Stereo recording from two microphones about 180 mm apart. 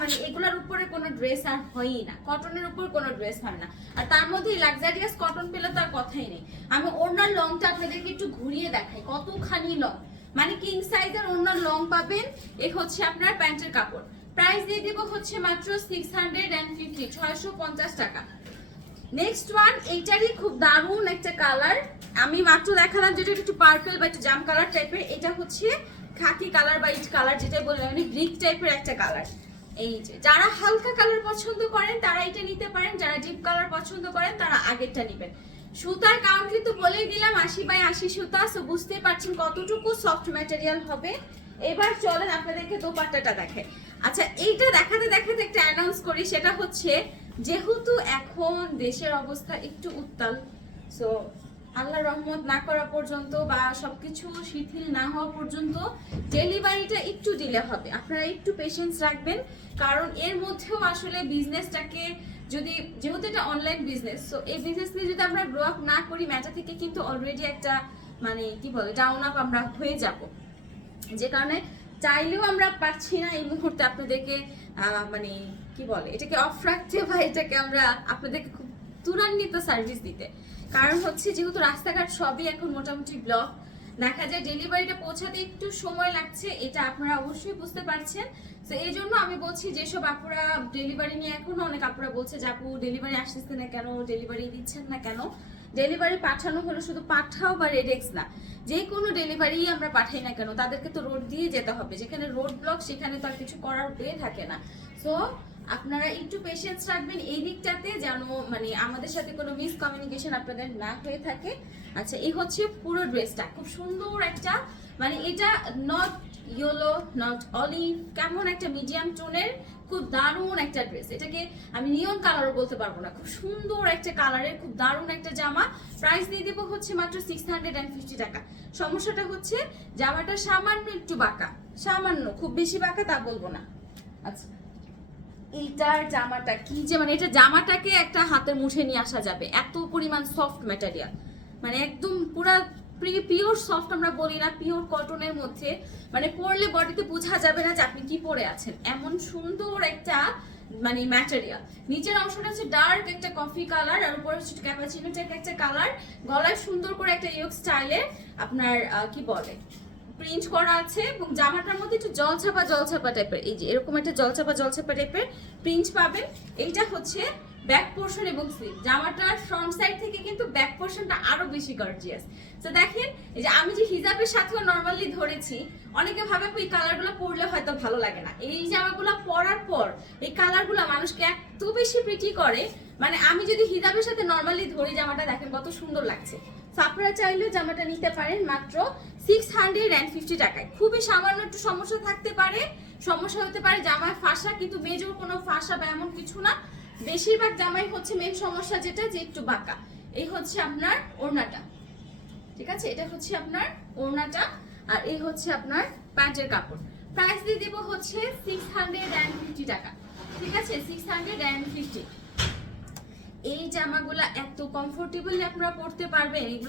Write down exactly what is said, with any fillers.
মানে এগুলোর উপরে কোনো ড্রেস আর হয়ই না, কটনের উপর কোনো ড্রেস হয় না। আর তার মধ্যে লাক্সারিয়াস কটন পেলে তো আর কথাই নেই। আমি ওড়নার লংটা আপনাদেরকে একটু ঘুরিয়ে দেখাই কতখানি লং, মানে কিং সাইজের ওড়নার লং পাবেন। এই হচ্ছে আপনার প্যান্টের কাপড়। প্রাইস দিয়ে দিব হচ্ছে মাত্র সিক্স হান্ড্রেড অ্যান্ড ফিফটি, ছয়শো পঞ্চাশ টাকা। নেক্সট ওয়ান, এইটারই খুব দারুণ একটা কালার, আমি মাত্র দেখালাম যেটা একটু পার্পল বা একটু জাম কালার টাইপের, এটা হচ্ছে খাকি কালার বা ইট কালার যেটা বললাম, মানে গ্রিক টাইপের একটা কালার। এই যে যারা হালকা কালার পছন্দ করেন তারা এটা নিতে পারেন, যারা ডিপ কালার পছন্দ করেন তারা আগেরটা নেবেন। সুতার কাউন্ট কিন্তু বলেই দিলাম আশি বাই আশি সুতা, সো বুঝতে পারছেন কতটুকু সফট ম্যাটেরিয়াল হবে। এবার চলেন আপনাদেরকে দোপাট্টাটা দেখে। আচ্ছা এইটা দেখাতে দেখাতে একটা অ্যানাউন্স করি, সেটা হচ্ছে যেহেতু এখন দেশের অবস্থা একটু উত্তাল, সো আল্লাহ রহমত না করা পর্যন্ত বা সবকিছু শিথিল না হওয়া পর্যন্ত ডেলিভারিটা একটু ডিলে হবে। আপনারা একটু পেশেন্স রাখবেন, কারণ এর মধ্যেও আসলে বিজনেসটাকে যদি, যেহেতু এটা অনলাইন বিজনেস, সো এই বিজনেস নিয়ে যদি আমরা গ্রো আপ না করি, ম্যাটা থেকে কিন্তু অলরেডি একটা মানে কি বলে ডাউন আপ আমরা হয়ে যাব, যে কারণে চাইলেও আমরা পারছি না এই মুহূর্তে আপনাদেরকে মানে কি বলে এটাকে অফ রাখতে বা এটাকে আমরা আপনাদেরকে খুব তুরান্বিত সার্ভিস দিতে। কারণ হচ্ছে যেহেতু রাস্তাঘাট সবই এখন মোটামুটি ব্লক, দেখা যায় ডেলিভারিটা পৌঁছাতে একটু সময় লাগছে, এটা আপনারা অবশ্যই বুঝতে পারছেন। তো এই জন্য আমি বলছি যেসব আপুরা ডেলিভারি নিয়ে, এখনো অনেক আপুরা বলছে যে আপু ডেলিভারি আসতেছে না কেন, ডেলিভারি দিচ্ছেন না কেন। ডেলিভারি পাঠানো হলো শুধু পাঠাও বা রেডেক্স না, যে কোনো ডেলিভারি আমরা পাঠাই না কেন তাদেরকে তো রোড দিয়ে যেতে হবে, যেখানে রোড ব্লক সেখানে তো আর কিছু করার উপায় থাকে না। সো আপনারা একটু পেশেন্স রাখবেন এই দিকটাতে, যেন মানে আমাদের সাথে কোনো মিসকমিউনিকেশন আপনাদের না হয়ে থাকে। আচ্ছা এই হচ্ছে পুরো ড্রেসটা, খুব সুন্দর একটা মানে এটা নট ইয়েলো নট অলিভ, কেমন একটা মিডিয়াম টোনের খুব দারুণ একটা ড্রেস। এটাকে আমি নিয়ন কালারও বলতে পারবো না, খুব সুন্দর একটা কালারের খুব দারুণ একটা জামা। প্রাইস দিয়ে দেবো হচ্ছে মাত্র সিক্স হান্ড্রেড অ্যান্ড ফিফটি টাকা। সমস্যাটা হচ্ছে জামাটা সামান্য একটু বাঁকা, সামান্য, খুব বেশি বাঁকা তা বলবো না। আচ্ছা এইটার জামাটা কি যে মানে এটা জামাটাকে একটা হাতের মুঠে নিয়ে আসা যাবে, এত পরিমাণ সফট ম্যাটেরিয়াল, মানে একদম পুরা পিওর সফট আমরা বলি না, পিওর কটনের মধ্যে, মানে পরলে বডিতে বোঝা যাবে না যে আপনি কি পরে আছেন, এমন সুন্দর একটা মানে ম্যাটেরিয়াল। নিচের অংশটা হচ্ছে ডার্ক একটা কফি কালার, আর উপরে হচ্ছে ক্যাপাচিনো টাইপ একটা কালার, গলায় সুন্দর করে একটা ইয়োক স্টাইলে আপনার কি বলে প্রিন্ট করা আছে, এবং জামাটার মধ্যে একটু জলছাপা জলছাপা টাইপের, এই যে এরকম একটা জলছাপা জলছাপা টাইপের প্রিন্ট পাবেন। এইটা হচ্ছে ব্যাক পোর্শন এবং স্লিভ। জামাটার ফ্রন্ট সাইড থেকে কিন্তু ব্যাক পোর্শনটা আরো বেশি গর্জিয়াস। তো দেখেন এই যে আমি যে হিজাবের সাথেও নর্মালি ধরেছি, অনেকে ভাবে এই কালারগুলো পরলে হয়তো ভালো লাগে না, এই জামাগুলো পরার পর এই কালারগুলো মানুষকে এত বেশি প্রিটি করে, মানে আমি যদি হিজাবের সাথে নর্মালি ধরি জামাটা দেখেন কত সুন্দর লাগছে। তো আপনারা চাইলেও জামাটা নিতে পারেন মাত্র সিক্স হান্ড্রেড অ্যান্ড ফিফটি টাকায়। খুবই সামান্য একটু সমস্যা থাকতে পারে, সমস্যা হতে পারে জামায় ফাঁসা, কিন্তু মেজর কোনো ফাঁসা বা এমন কিছু না। বেশিরভাগ জামাই হচ্ছে মেন সমস্যা যেটা যে একটু বাঁকা। এই হচ্ছে আপনার ওড়নাটা, ঠিক আছে, এটা হচ্ছে আপনার ওড়নাটা, আর এই হচ্ছে আপনার প্যান্টের কাপড়। প্রাইস দিয়ে দেবো হচ্ছে সিক্স হান্ড্রেড অ্যান্ড ফিফটি টাকা, ঠিক আছে, সিক্স হান্ড্রেড অ্যান্ড ফিফটি। এই জামাগুলা এত কমফোর্টেবলি আপনারা পরতে পারবেন, এগুলো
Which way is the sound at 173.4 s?
20° left (ahead or behind).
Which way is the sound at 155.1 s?
20° left (ahead or behind).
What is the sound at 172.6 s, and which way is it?
A woman's voice, 20° left (ahead or behind).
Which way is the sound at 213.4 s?
20° left (ahead or behind).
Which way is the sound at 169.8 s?
20° left (ahead or behind).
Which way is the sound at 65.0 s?
20° left (ahead or behind).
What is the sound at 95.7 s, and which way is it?
A woman's voice, 20° left (ahead or behind).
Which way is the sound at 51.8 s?
20° left (ahead or behind).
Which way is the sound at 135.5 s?
10° left (ahead or behind).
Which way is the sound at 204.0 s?
20° left (ahead or behind).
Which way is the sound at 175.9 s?
20° left (ahead or behind).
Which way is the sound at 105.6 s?
20° left (ahead or behind).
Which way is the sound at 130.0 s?
20° left (ahead or behind).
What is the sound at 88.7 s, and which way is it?
A woman's voice, 20° left (ahead or behind).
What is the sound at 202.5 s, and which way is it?
A woman's voice, 20° left (ahead or behind).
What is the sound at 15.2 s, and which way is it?
A woman's voice, 20° left (ahead or behind).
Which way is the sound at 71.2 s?
20° left (ahead or behind).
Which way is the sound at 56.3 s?
20° left (ahead or behind).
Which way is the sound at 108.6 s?
20° left (ahead or behind).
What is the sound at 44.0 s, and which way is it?
A woman's voice, 20° left (ahead or behind).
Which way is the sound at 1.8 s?
20° left (ahead or behind).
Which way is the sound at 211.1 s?
20° left (ahead or behind).